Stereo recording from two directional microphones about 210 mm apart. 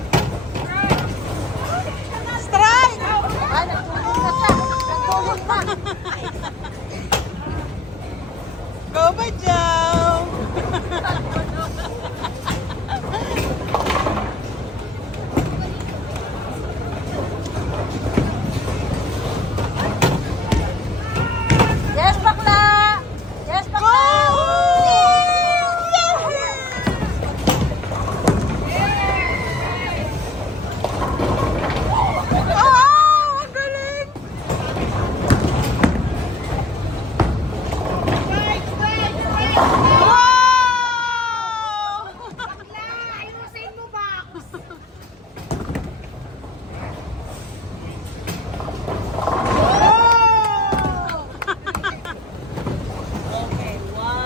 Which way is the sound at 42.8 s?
45° right (ahead or behind).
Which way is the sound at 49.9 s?
40° right (ahead or behind).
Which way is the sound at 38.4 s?
50° right (ahead or behind).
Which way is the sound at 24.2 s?
Centre (ahead or behind).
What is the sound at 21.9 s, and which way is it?
Vehicle, 15° right (ahead or behind).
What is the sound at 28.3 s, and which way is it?
Rowboat, 15° left (ahead or behind).